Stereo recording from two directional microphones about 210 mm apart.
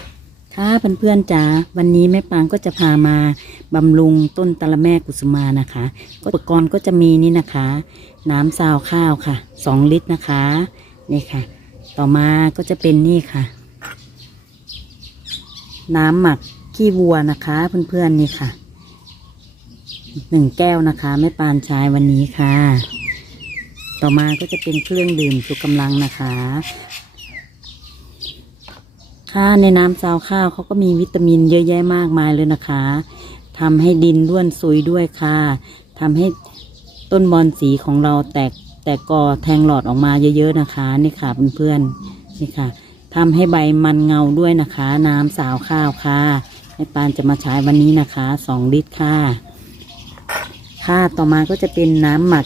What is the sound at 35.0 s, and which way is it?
Speech, 25° right (ahead or behind).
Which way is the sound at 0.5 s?
20° right (ahead or behind).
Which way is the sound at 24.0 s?
40° right (ahead or behind).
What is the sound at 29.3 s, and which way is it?
Speech, 20° right (ahead or behind).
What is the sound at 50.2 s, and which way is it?
Speech, 15° right (ahead or behind).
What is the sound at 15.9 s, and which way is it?
Speech, 15° right (ahead or behind).